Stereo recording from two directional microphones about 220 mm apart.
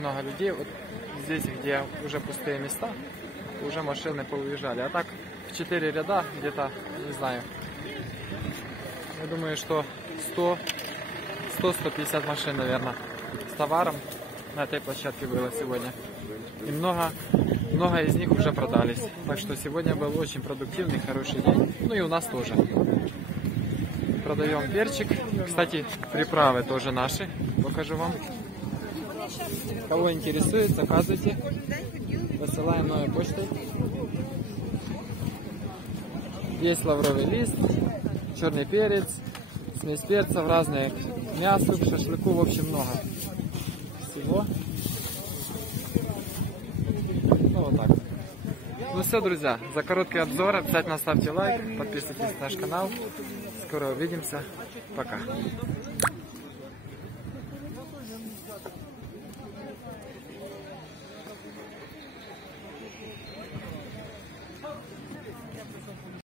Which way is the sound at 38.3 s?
20° right (ahead or behind).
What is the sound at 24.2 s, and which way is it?
Speech, centre (ahead or behind).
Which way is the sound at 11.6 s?
Centre (ahead or behind).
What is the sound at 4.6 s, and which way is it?
Speech, 10° left (ahead or behind).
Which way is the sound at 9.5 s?
Centre (ahead or behind).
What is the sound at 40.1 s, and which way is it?
Speech, 20° right (ahead or behind).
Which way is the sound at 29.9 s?
30° right (ahead or behind).